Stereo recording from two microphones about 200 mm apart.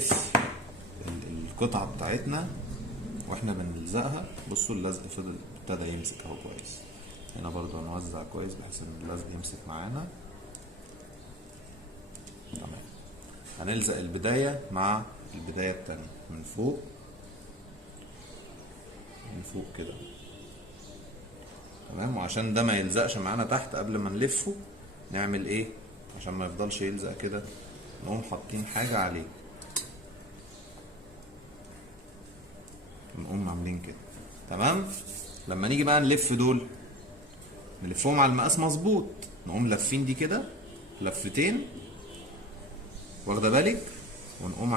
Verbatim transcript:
القطعة بتاعتنا واحنا بنلزقها. بصوا اللزق فضل ابتدى يمسك اهو كويس. هنا برضو هنوزع كويس بحيث ان اللزق يمسك معانا. تمام. هنلزق البداية مع البداية التانية من فوق من فوق كده. تمام. وعشان ده ما يلزقش معانا تحت قبل ما نلفه نعمل ايه عشان ما يفضلش يلزق كده؟ نقوم حاطين حاجة عليه، نقوم عاملين كده. تمام. لما نيجي بقى نلف دول نلفهم على المقاس مظبوط، نقوم لافين دي كده لفتين، واخده بالك، ونقوم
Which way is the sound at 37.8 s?
40° right (ahead or behind).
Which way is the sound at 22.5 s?
35° right (ahead or behind).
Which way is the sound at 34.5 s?
35° right (ahead or behind).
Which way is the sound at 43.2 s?
35° right (ahead or behind).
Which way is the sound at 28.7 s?
35° right (ahead or behind).